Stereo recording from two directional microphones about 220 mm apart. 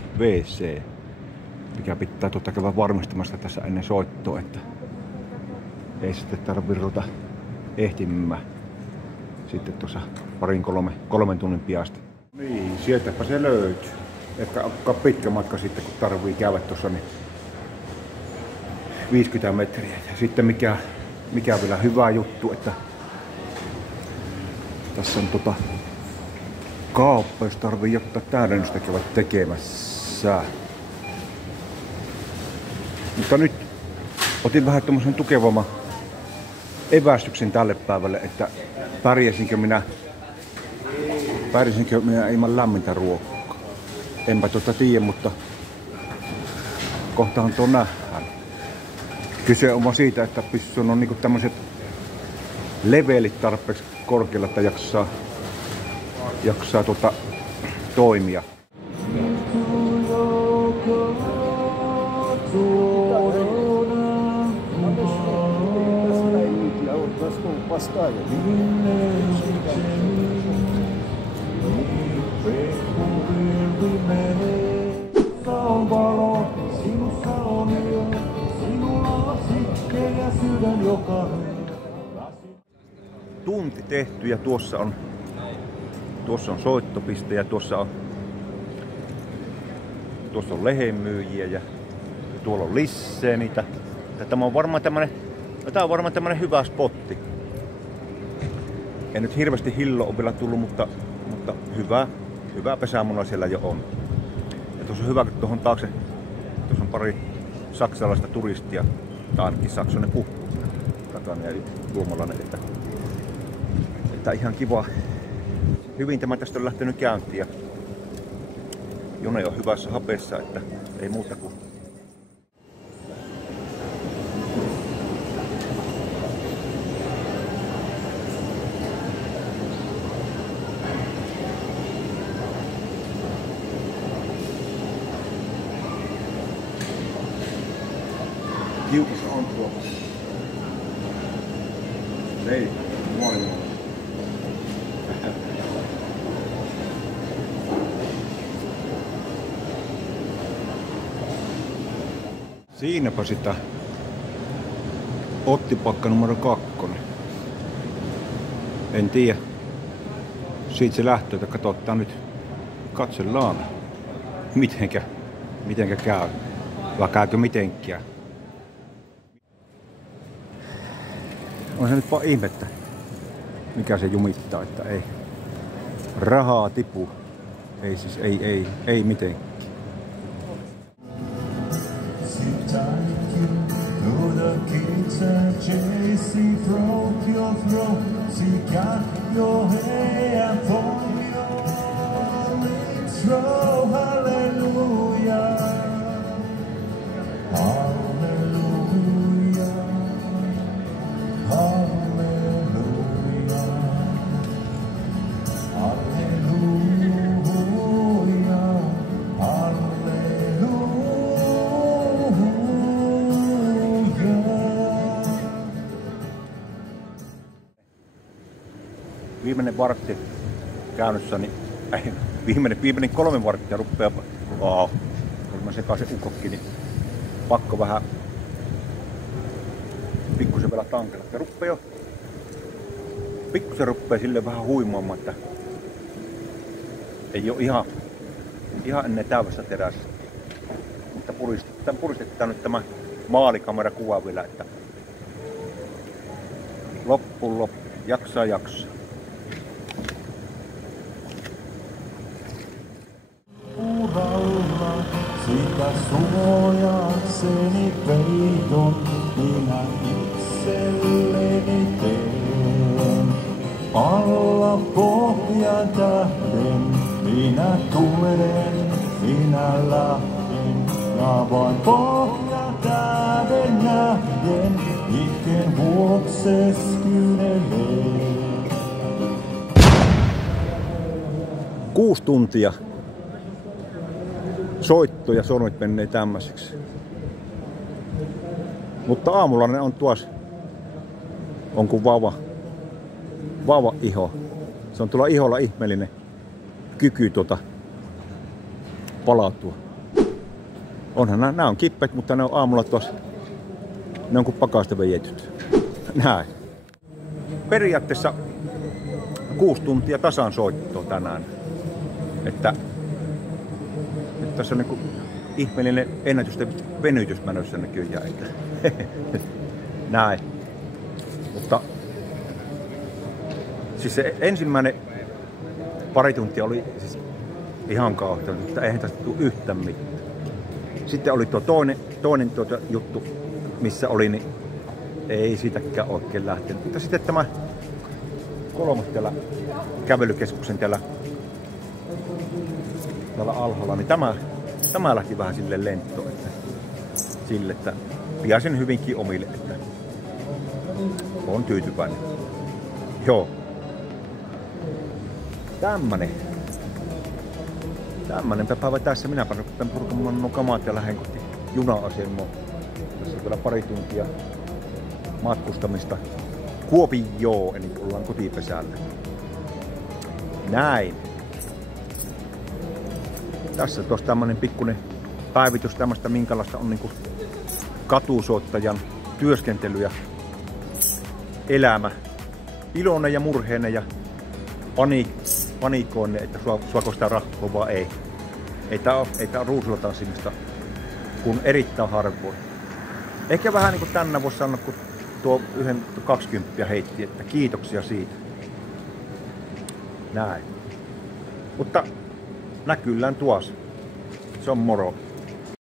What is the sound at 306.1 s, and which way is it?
A man's voice, 15° left (ahead or behind).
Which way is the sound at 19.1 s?
10° right (ahead or behind).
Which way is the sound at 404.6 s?
Centre (ahead or behind).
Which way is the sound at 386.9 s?
Centre (ahead or behind).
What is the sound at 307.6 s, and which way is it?
A man's voice, 10° right (ahead or behind).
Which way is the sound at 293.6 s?
20° left (ahead or behind).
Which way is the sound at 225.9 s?
10° right (ahead or behind).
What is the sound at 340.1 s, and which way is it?
Speech, 5° right (ahead or behind).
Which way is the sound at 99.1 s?
10° right (ahead or behind).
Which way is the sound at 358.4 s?
10° right (ahead or behind).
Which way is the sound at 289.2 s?
25° left (ahead or behind).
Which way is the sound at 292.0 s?
20° left (ahead or behind).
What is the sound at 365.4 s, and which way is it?
Speech, 15° right (ahead or behind).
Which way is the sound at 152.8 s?
Centre (ahead or behind).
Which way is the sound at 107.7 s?
10° right (ahead or behind).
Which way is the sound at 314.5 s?
5° right (ahead or behind).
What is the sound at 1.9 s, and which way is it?
Speech, 5° right (ahead or behind).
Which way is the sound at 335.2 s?
15° right (ahead or behind).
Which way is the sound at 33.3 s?
5° right (ahead or behind).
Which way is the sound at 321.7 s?
15° right (ahead or behind).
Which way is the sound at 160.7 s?
Centre (ahead or behind).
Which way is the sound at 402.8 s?
5° right (ahead or behind).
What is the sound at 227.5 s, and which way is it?
Speech, 10° right (ahead or behind).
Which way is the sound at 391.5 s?
5° right (ahead or behind).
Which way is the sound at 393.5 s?
5° right (ahead or behind).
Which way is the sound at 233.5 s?
10° right (ahead or behind).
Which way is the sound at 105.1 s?
10° right (ahead or behind).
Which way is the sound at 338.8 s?
20° right (ahead or behind).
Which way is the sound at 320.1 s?
10° right (ahead or behind).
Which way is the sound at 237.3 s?
5° right (ahead or behind).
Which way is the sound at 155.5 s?
5° right (ahead or behind).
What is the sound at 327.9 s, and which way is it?
A man's voice, 10° right (ahead or behind).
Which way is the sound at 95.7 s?
5° right (ahead or behind).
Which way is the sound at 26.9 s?
15° right (ahead or behind).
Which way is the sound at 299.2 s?
20° left (ahead or behind).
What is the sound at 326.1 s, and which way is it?
A man's voice, 15° right (ahead or behind).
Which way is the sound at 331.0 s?
20° right (ahead or behind).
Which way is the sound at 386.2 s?
10° right (ahead or behind).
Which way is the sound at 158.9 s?
5° right (ahead or behind).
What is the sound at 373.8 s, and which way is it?
Speech, 15° right (ahead or behind).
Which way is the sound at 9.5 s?
5° right (ahead or behind).